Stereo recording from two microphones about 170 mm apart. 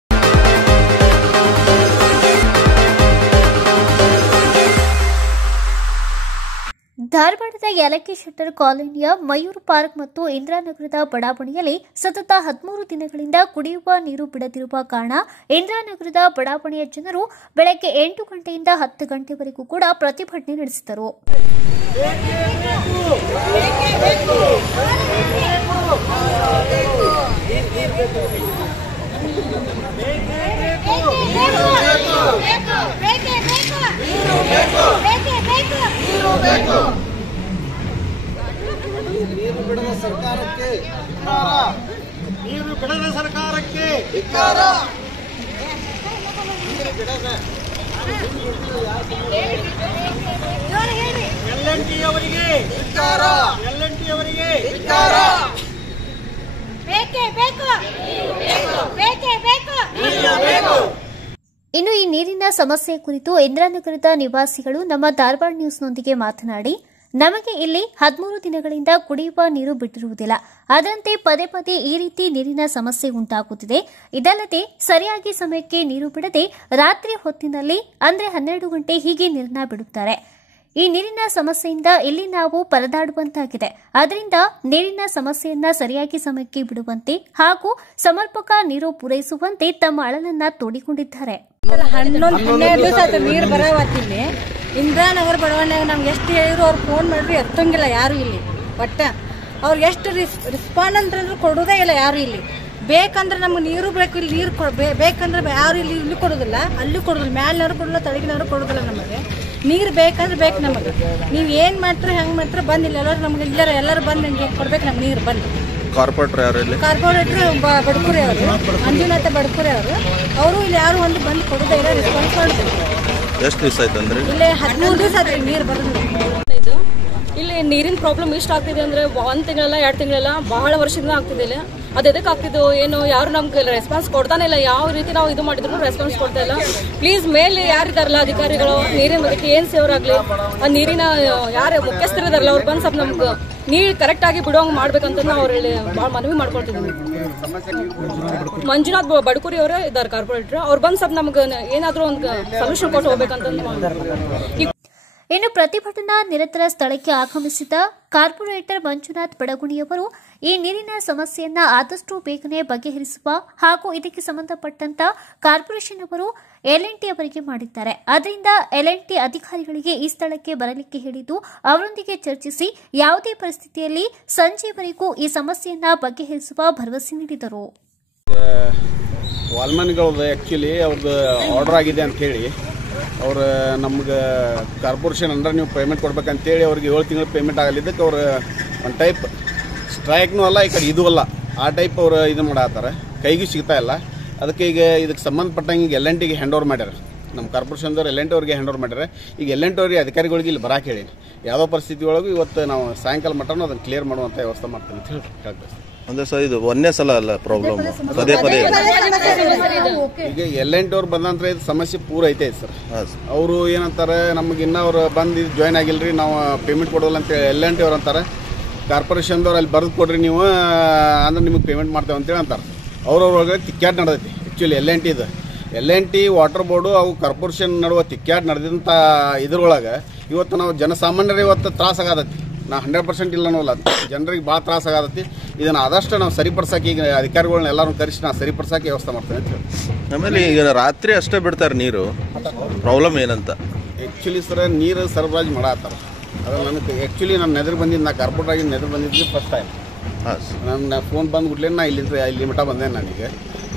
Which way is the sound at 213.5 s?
Centre (ahead or behind).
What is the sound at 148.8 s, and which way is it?
Speech, centre (ahead or behind).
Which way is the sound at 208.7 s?
85° right.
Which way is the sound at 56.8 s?
Centre (ahead or behind).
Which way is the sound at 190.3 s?
Centre (ahead or behind).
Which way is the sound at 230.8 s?
Centre (ahead or behind).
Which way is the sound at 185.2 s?
Centre (ahead or behind).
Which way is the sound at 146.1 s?
5° left (ahead or behind).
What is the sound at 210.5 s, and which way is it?
Speech, centre (ahead or behind).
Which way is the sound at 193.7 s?
Centre (ahead or behind).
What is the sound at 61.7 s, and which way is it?
Speech, 15° right (ahead or behind).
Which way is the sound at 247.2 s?
Centre (ahead or behind).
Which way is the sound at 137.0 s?
Centre (ahead or behind).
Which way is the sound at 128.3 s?
Centre (ahead or behind).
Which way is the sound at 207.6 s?
10° right (ahead or behind).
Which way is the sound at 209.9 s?
35° right (ahead or behind).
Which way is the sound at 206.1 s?
10° right (ahead or behind).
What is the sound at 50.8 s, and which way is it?
Speech, centre (ahead or behind).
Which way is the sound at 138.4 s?
Centre (ahead or behind).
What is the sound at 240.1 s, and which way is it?
A man's voice, 5° right (ahead or behind).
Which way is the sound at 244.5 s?
5° right (ahead or behind).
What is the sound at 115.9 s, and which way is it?
Speech, centre (ahead or behind).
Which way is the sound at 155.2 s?
15° right (ahead or behind).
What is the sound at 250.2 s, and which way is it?
A man's voice, centre (ahead or behind).